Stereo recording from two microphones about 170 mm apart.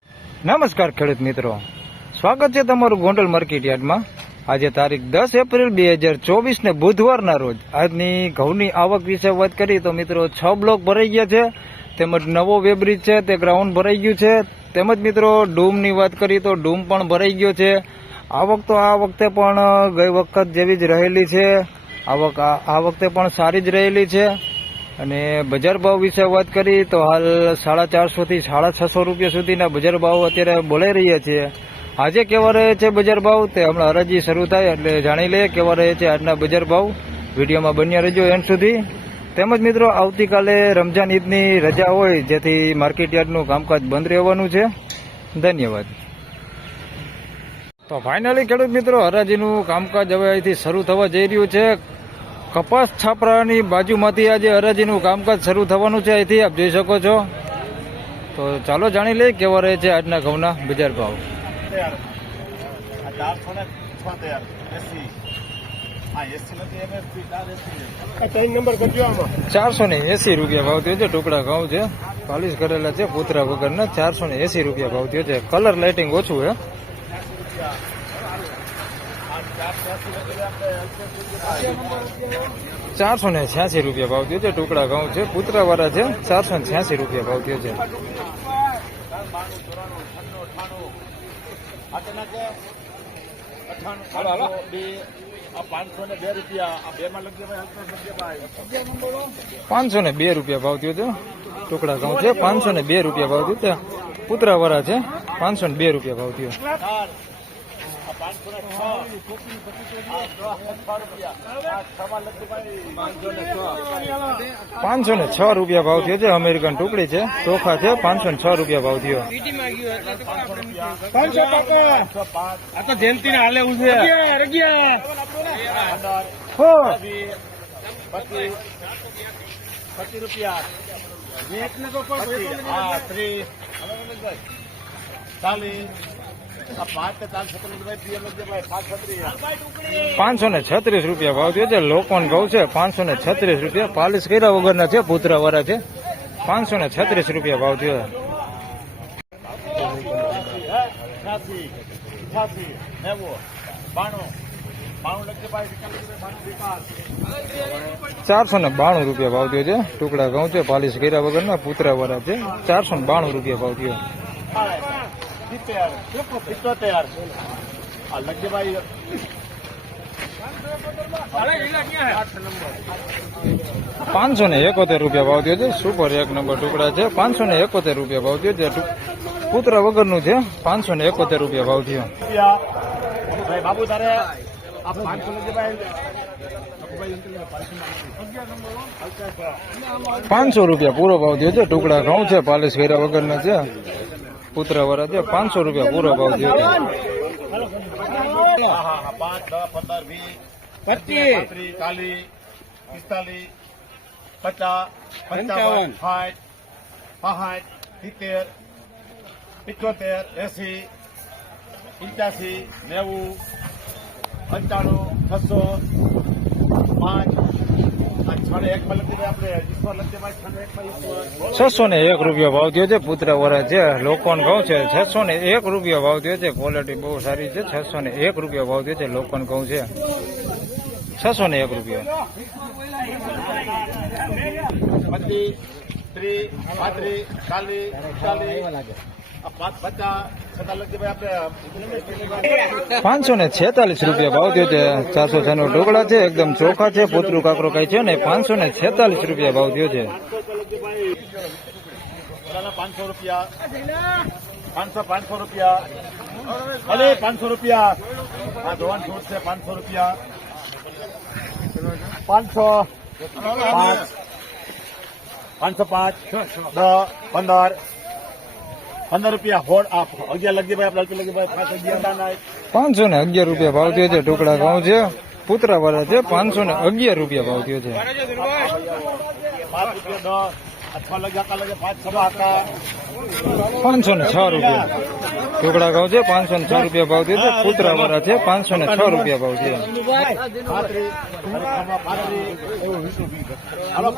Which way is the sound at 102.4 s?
15° left (ahead or behind).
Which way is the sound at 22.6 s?
15° left (ahead or behind).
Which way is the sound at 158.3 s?
15° left (ahead or behind).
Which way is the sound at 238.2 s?
35° left (ahead or behind).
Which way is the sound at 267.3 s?
20° right (ahead or behind).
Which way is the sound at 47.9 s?
5° right (ahead or behind).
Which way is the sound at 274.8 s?
25° left (ahead or behind).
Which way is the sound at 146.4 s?
10° left (ahead or behind).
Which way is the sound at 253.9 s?
90° left.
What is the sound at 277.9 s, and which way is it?
Speech, 85° left.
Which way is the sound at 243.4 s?
30° left (ahead or behind).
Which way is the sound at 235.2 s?
35° left (ahead or behind).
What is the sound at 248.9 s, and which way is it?
A man's voice, 10° left (ahead or behind).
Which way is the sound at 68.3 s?
40° left (ahead or behind).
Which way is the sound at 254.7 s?
10° right (ahead or behind).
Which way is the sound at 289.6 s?
65° left (ahead or behind).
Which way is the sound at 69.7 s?
25° left (ahead or behind).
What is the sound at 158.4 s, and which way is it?
A man's voice, 20° left (ahead or behind).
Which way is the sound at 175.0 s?
20° left (ahead or behind).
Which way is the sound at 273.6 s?
Centre (ahead or behind).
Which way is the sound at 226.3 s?
5° left (ahead or behind).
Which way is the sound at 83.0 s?
15° left (ahead or behind).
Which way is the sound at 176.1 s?
10° left (ahead or behind).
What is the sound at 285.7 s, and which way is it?
A man's voice, 10° left (ahead or behind).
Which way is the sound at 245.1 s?
25° left (ahead or behind).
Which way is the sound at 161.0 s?
25° left (ahead or behind).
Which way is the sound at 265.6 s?
15° right (ahead or behind).